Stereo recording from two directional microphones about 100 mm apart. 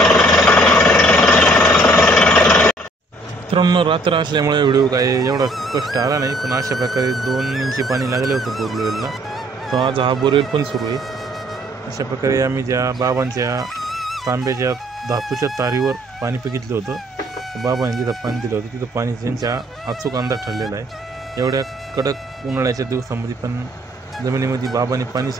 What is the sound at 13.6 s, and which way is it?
Music, centre (ahead or behind).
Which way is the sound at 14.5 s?
35° right (ahead or behind).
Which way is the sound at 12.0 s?
35° right (ahead or behind).